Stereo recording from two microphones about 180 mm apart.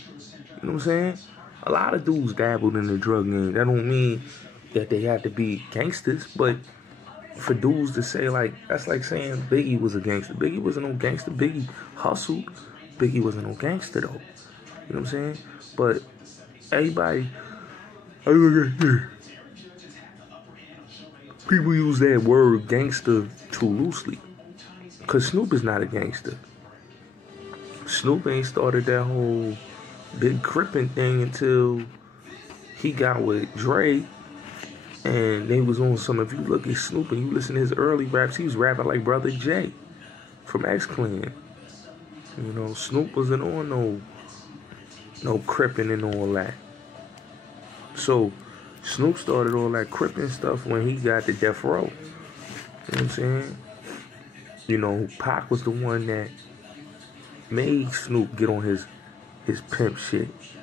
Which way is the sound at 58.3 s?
15° right (ahead or behind).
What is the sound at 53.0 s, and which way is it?
Speech, 15° right (ahead or behind).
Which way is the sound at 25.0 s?
15° right (ahead or behind).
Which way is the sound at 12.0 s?
15° right (ahead or behind).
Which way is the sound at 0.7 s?
15° right (ahead or behind).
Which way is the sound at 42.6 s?
15° right (ahead or behind).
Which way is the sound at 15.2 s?
25° right (ahead or behind).